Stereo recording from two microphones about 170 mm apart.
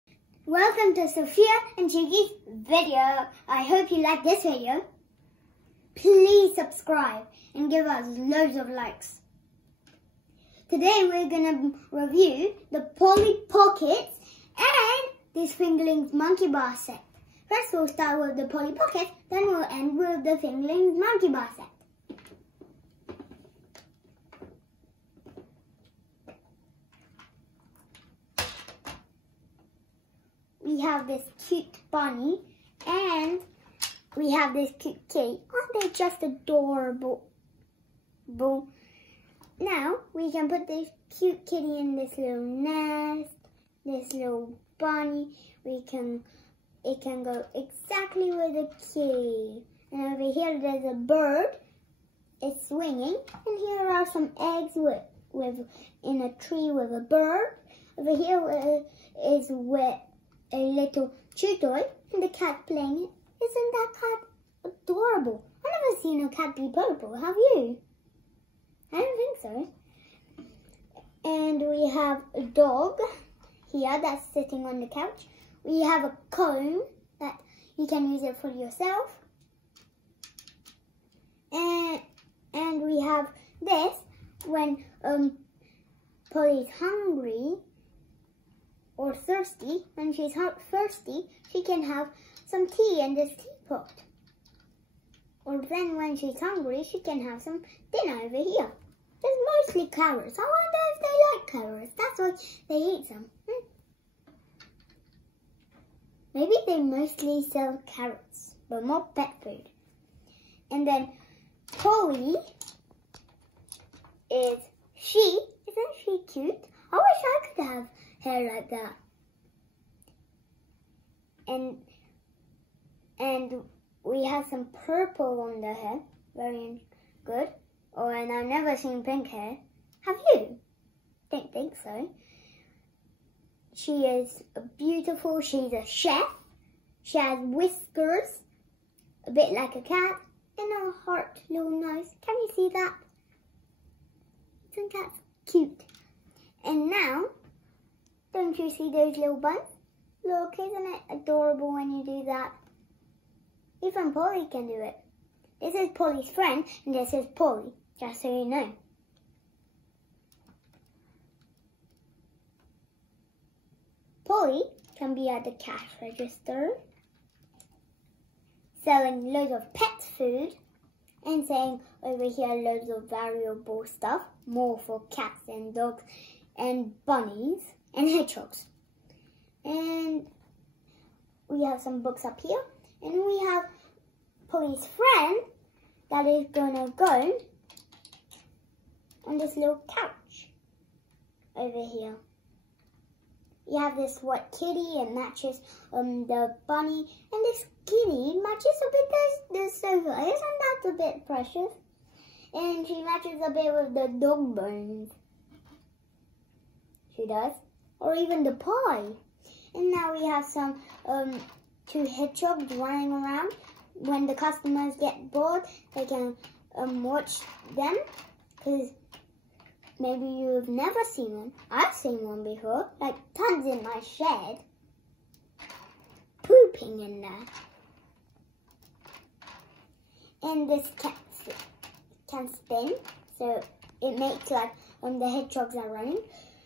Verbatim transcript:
Welcome to Sophia and Cheeky's video. I hope you like this video. Please subscribe and give us loads of likes. Today we're going to review the Polly Pockets and this Fingerlings Monkey Bar set. First we'll start with the Polly Pockets, then we'll end with the Fingerlings Monkey Bar set. We have this cute bunny and we have this cute kitty. Aren't they just adorable? Now we can put this cute kitty in this little nest, this little bunny. We can, it can go exactly with the kitty. And over here there's a bird. It's swinging. And here are some eggs with, with in a tree with a bird. Over here is with a little chew toy and the cat playing it. Isn't that cat adorable? I've never seen a cat be purple, have you? I don't think so. And we have a dog here that's sitting on the couch. We have a comb that you can use it for yourself. And and we have this when um Polly's hungry or thirsty. When she's thirsty, she can have some tea in this teapot. Or then when she's hungry, she can have some dinner over here. There's mostly carrots. I wonder if they like carrots. That's why they eat them. Hmm. Maybe they mostly sell carrots, but more pet food. And then Polly is she. Isn't she cute? I wish I could have hair like that. And and we have some purple on the head. Very good. Oh, and I've never seen pink hair. Have you? Don't think so. She is beautiful. She's a chef. She has whiskers, a bit like a cat, and a heart little nose. Can you see that? Isn't that cute? And now, don't you see those little buns? Look, isn't it adorable when you do that? Even Polly can do it. This is Polly's friend, and this is Polly, just so you know. Polly can be at the cash register, selling loads of pet food, and saying over here loads of variable stuff, more for cats and dogs and bunnies and hedgehogs. And we have some books up here, and we have Polly's friend that is gonna go on this little couch over here. We have this white kitty, and matches um the bunny, and this kitty matches a bit this, this sofa. Isn't that a bit precious? And she matches a bit with the dog bones. She does, or even the pie. And now we have some um two hedgehogs running around. When the customers get bored, they can um, watch them, because maybe you've never seen one. I've seen one before, like tons in my shed, pooping in there. And this cat can spin, so it makes like um, the hedgehogs are running.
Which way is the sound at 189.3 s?
20° left (ahead or behind).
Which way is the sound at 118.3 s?
15° left (ahead or behind).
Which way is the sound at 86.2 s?
15° left (ahead or behind).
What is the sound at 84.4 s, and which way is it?
A child's voice, 15° left (ahead or behind).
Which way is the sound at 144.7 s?
Centre (ahead or behind).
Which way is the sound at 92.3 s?
5° left (ahead or behind).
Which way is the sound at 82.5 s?
15° left (ahead or behind).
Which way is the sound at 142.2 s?
10° left (ahead or behind).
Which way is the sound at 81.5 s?
15° left (ahead or behind).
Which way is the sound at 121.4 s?
10° left (ahead or behind).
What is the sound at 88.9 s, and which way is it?
A child's voice, 15° left (ahead or behind).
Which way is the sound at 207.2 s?
15° left (ahead or behind).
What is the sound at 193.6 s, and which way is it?
A child's voice, 20° left (ahead or behind).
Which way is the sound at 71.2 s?
15° left (ahead or behind).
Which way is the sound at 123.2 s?
15° left (ahead or behind).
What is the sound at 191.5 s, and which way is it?
A child's voice, 20° left (ahead or behind).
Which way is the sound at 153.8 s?
15° left (ahead or behind).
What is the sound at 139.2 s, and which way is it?
Speech, 10° left (ahead or behind).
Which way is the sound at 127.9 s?
10° left (ahead or behind).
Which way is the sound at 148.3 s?
10° left (ahead or behind).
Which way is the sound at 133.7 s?
15° left (ahead or behind).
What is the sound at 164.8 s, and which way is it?
A child's voice, 10° left (ahead or behind).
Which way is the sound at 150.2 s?
15° left (ahead or behind).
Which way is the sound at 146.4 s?
10° left (ahead or behind).